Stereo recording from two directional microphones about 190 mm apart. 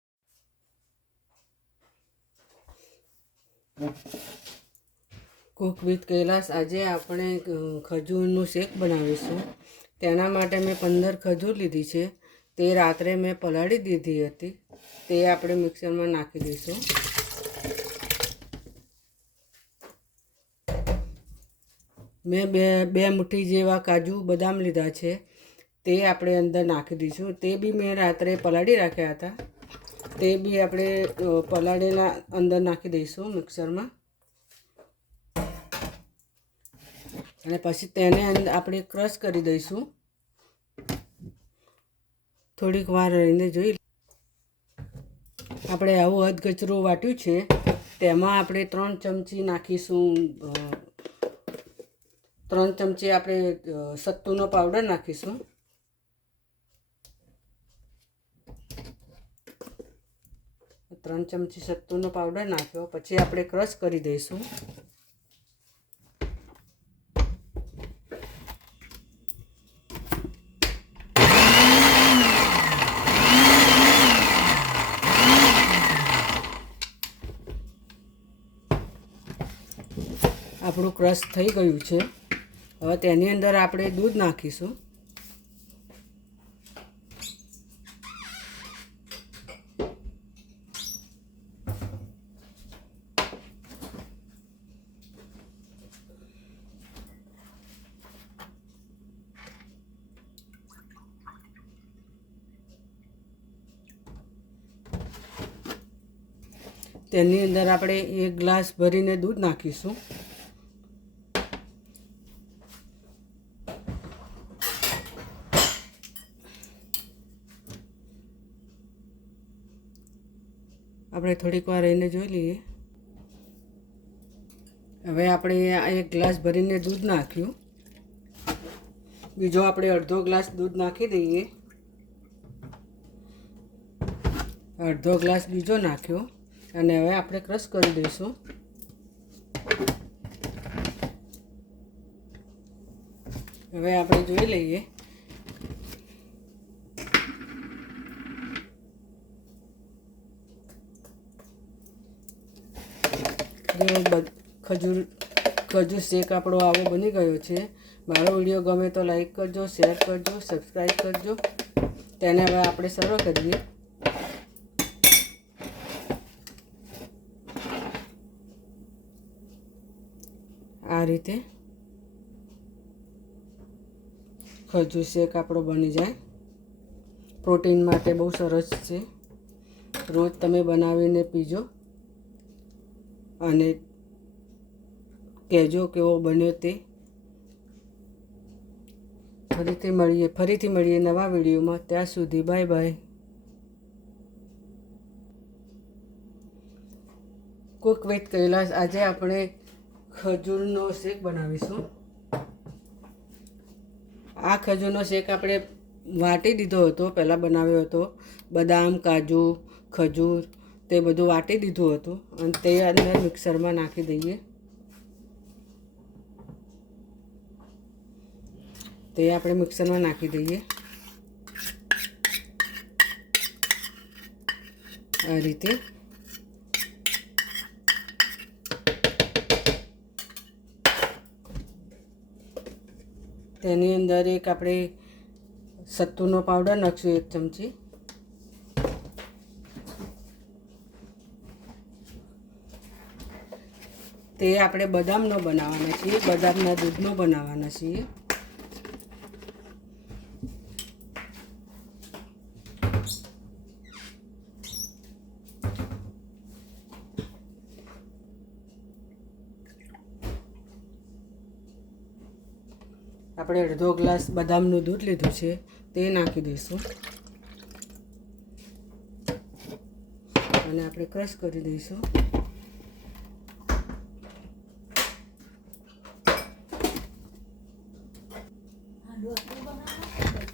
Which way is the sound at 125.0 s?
40° left (ahead or behind).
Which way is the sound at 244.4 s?
40° left (ahead or behind).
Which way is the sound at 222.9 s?
15° right (ahead or behind).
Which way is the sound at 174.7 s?
30° left (ahead or behind).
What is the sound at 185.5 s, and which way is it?
Speech, 30° left (ahead or behind).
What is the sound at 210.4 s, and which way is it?
Speech, 40° left (ahead or behind).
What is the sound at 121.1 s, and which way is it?
Speech, 45° left (ahead or behind).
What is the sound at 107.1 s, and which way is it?
Speech, 40° left (ahead or behind).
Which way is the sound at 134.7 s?
45° left (ahead or behind).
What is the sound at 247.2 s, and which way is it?
Speech, 45° left (ahead or behind).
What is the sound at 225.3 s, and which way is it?
Cutlery, 45° left (ahead or behind).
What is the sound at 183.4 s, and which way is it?
Speech, 35° left (ahead or behind).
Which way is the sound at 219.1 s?
35° left (ahead or behind).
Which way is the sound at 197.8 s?
25° left (ahead or behind).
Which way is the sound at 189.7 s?
15° left (ahead or behind).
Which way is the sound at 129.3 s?
35° left (ahead or behind).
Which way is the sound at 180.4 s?
25° left (ahead or behind).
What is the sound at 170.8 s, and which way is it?
Speech, 35° left (ahead or behind).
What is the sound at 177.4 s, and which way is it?
Speech, 25° left (ahead or behind).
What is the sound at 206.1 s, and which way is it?
Speech, 45° left (ahead or behind).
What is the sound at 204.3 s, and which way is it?
Speech, 35° left (ahead or behind).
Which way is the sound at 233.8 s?
30° left (ahead or behind).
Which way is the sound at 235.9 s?
20° left (ahead or behind).